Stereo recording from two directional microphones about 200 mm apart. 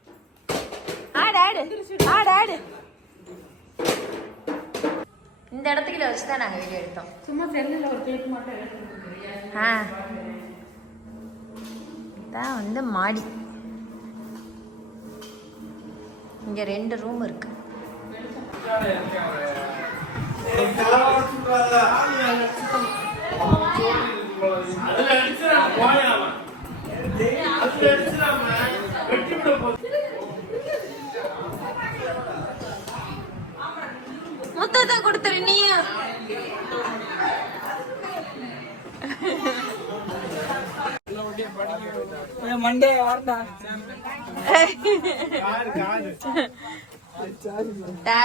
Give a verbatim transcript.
ஆடு ஆடு ஆடு ஆடு. இந்த இடத்துக்குள்ள வச்சு தான் நாங்கள் வீடியோ எடுத்தோம். சும்மா செல்லில் ஒரு கிளிப் மட்டும் எடுத்துருக்கோம். ஆ இதான் வந்து மாடி. இங்கே ரெண்டு ரூம் இருக்கு. முத்தத்தை கொடுத்துரு நீ. மண்டே வரடா.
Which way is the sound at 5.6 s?
5° right (ahead or behind).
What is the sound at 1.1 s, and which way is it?
Music, 10° left (ahead or behind).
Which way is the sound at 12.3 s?
15° left (ahead or behind).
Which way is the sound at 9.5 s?
5° left (ahead or behind).